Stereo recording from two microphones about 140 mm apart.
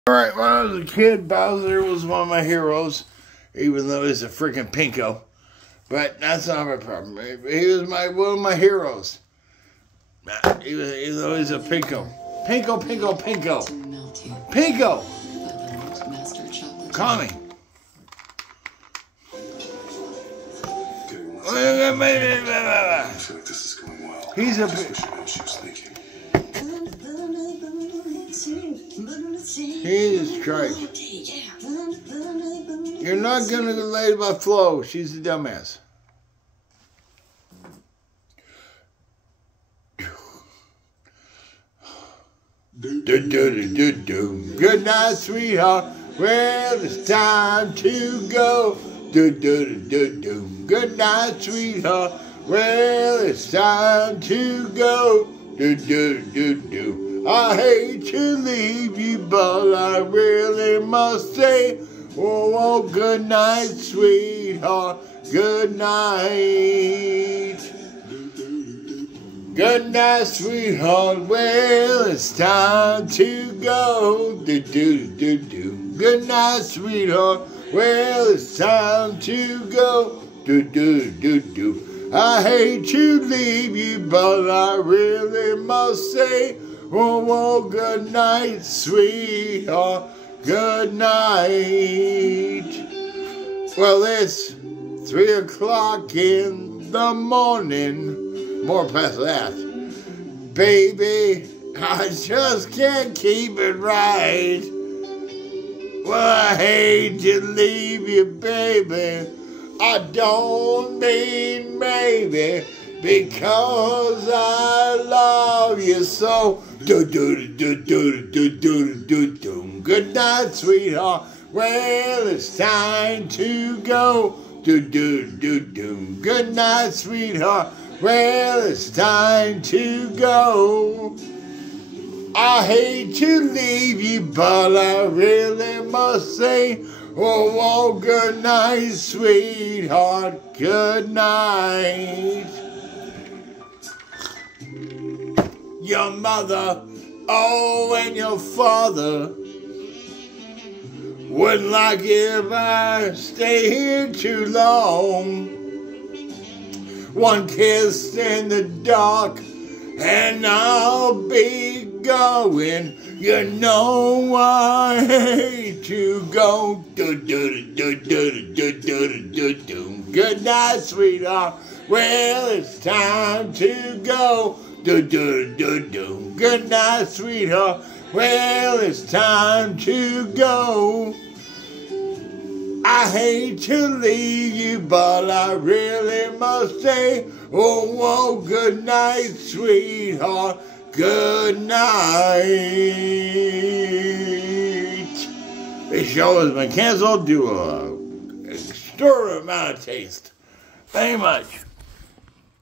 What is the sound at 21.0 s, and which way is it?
Music, 25° left (ahead or behind).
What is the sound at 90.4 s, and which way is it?
A man's voice, 20° left (ahead or behind).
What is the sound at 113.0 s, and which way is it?
Music, 15° left (ahead or behind).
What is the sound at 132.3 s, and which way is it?
A man's voice, 35° right (ahead or behind).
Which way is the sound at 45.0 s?
25° left (ahead or behind).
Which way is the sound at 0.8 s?
15° left (ahead or behind).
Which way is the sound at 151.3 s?
20° left (ahead or behind).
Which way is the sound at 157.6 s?
25° left (ahead or behind).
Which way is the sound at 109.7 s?
20° left (ahead or behind).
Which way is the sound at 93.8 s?
20° left (ahead or behind).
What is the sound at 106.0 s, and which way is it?
A man's voice, 25° left (ahead or behind).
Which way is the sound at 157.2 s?
25° left (ahead or behind).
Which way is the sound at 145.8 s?
25° left (ahead or behind).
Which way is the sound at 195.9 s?
20° left (ahead or behind).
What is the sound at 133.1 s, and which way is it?
Speech, 20° left (ahead or behind).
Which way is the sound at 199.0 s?
20° left (ahead or behind).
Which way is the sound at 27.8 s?
25° left (ahead or behind).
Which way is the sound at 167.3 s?
20° left (ahead or behind).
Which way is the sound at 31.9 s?
25° left (ahead or behind).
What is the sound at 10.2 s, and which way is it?
Speech, 20° left (ahead or behind).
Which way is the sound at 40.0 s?
20° left (ahead or behind).